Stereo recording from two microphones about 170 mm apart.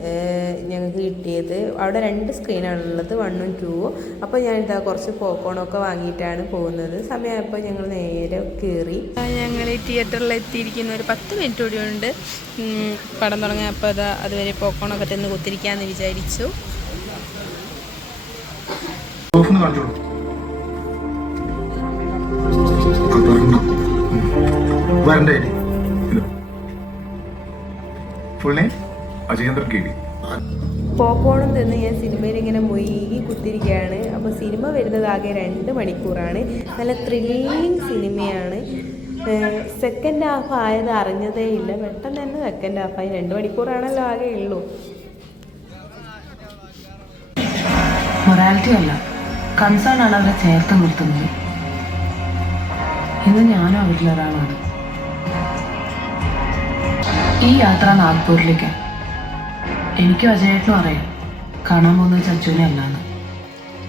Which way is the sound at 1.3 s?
10° left (ahead or behind).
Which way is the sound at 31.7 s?
45° left (ahead or behind).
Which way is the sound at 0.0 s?
15° left (ahead or behind).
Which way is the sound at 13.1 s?
5° left (ahead or behind).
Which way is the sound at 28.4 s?
5° left (ahead or behind).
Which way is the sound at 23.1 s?
Centre (ahead or behind).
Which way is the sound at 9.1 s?
5° left (ahead or behind).